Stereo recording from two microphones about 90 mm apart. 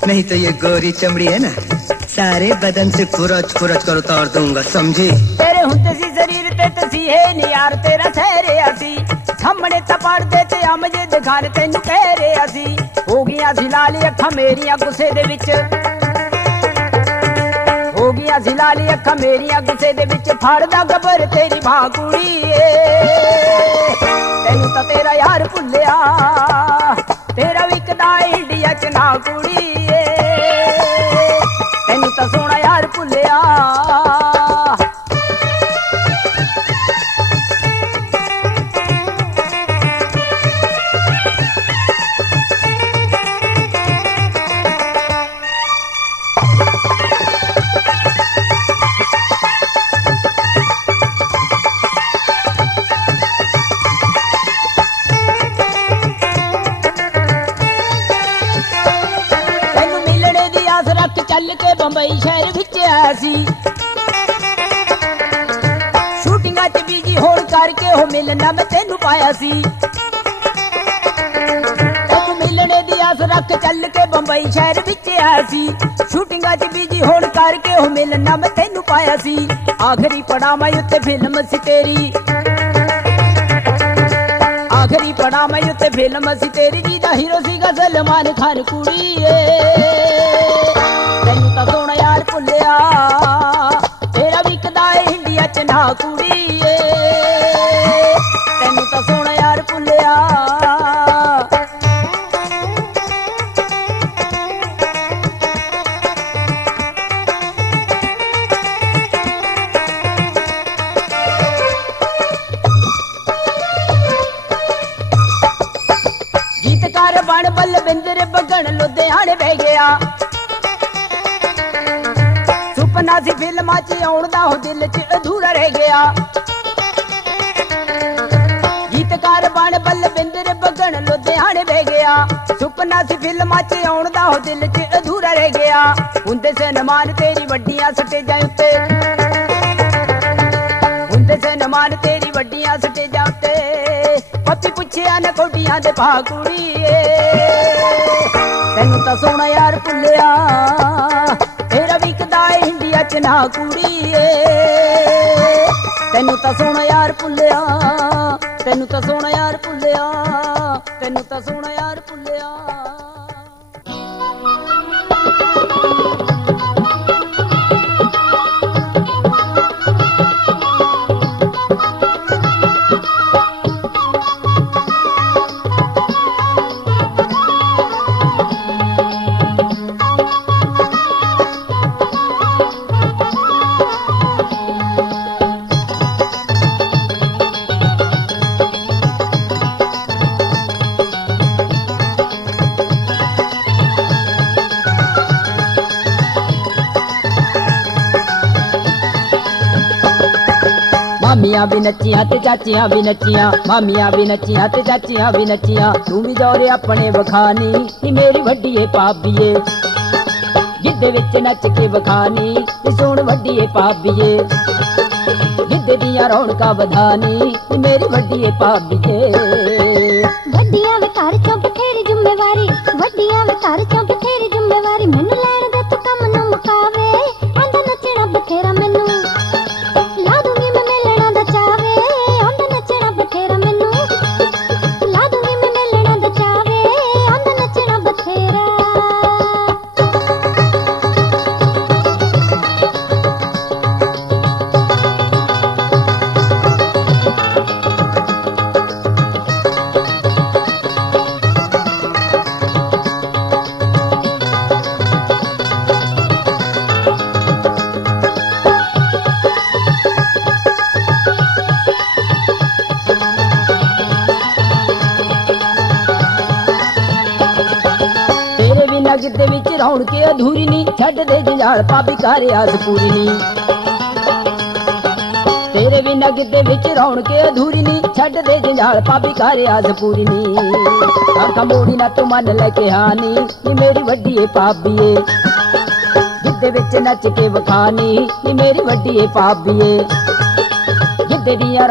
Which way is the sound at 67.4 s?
35° left (ahead or behind).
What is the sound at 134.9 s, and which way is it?
Music, 30° left (ahead or behind).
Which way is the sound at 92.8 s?
25° left (ahead or behind).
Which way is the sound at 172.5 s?
55° left (ahead or behind).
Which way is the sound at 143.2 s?
40° left (ahead or behind).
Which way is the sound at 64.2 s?
30° left (ahead or behind).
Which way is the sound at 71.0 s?
35° left (ahead or behind).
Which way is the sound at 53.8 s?
35° left (ahead or behind).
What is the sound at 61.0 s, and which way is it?
Music, 50° left (ahead or behind).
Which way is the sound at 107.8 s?
35° left (ahead or behind).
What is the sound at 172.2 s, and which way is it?
Music, 40° left (ahead or behind).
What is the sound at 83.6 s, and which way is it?
Music, 30° left (ahead or behind).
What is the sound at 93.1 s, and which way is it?
Music, 40° left (ahead or behind).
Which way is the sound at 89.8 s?
45° left (ahead or behind).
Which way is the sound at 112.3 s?
35° left (ahead or behind).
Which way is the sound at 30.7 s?
30° left (ahead or behind).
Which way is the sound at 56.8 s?
35° left (ahead or behind).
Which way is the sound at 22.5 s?
35° left (ahead or behind).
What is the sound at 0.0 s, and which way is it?
Music, 30° left (ahead or behind).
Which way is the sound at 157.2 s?
35° left (ahead or behind).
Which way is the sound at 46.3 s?
30° left (ahead or behind).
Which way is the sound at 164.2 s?
55° left (ahead or behind).